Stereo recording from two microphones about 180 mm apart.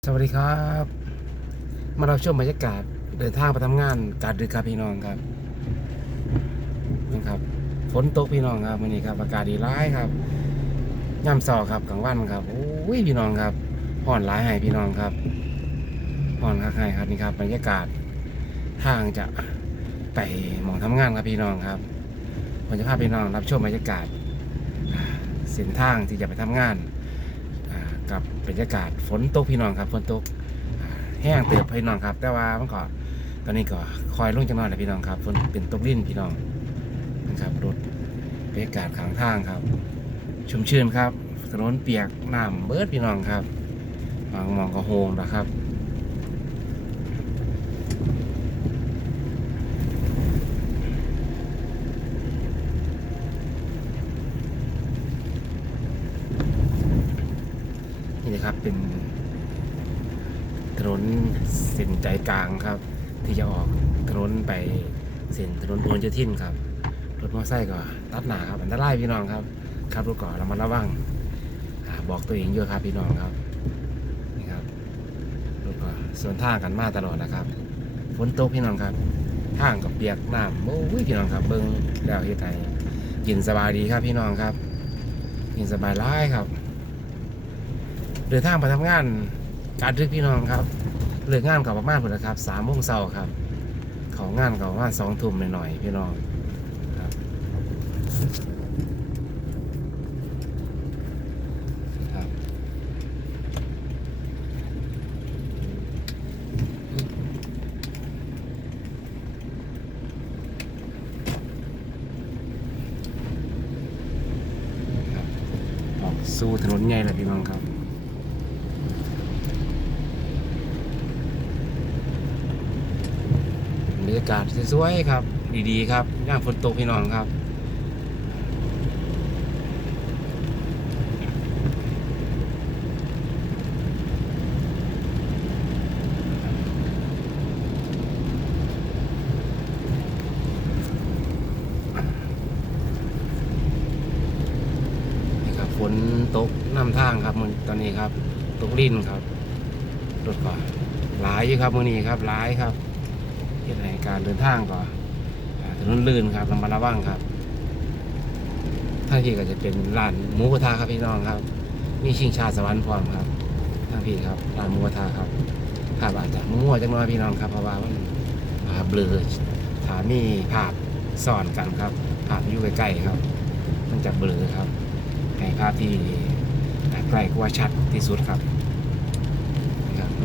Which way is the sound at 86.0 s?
5° left (ahead or behind).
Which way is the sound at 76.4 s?
25° left (ahead or behind).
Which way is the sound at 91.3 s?
20° left (ahead or behind).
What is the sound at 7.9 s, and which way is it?
Speech, centre (ahead or behind).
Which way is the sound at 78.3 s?
15° left (ahead or behind).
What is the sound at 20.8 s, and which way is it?
Speech, centre (ahead or behind).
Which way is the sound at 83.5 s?
20° left (ahead or behind).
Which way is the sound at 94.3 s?
20° left (ahead or behind).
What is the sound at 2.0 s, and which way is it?
Speech, 20° left (ahead or behind).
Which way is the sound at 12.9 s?
5° left (ahead or behind).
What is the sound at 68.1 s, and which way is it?
Speech, 20° left (ahead or behind).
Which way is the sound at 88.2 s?
15° left (ahead or behind).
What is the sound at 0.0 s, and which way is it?
Speech, 15° left (ahead or behind).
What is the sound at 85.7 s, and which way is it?
Speech, 20° left (ahead or behind).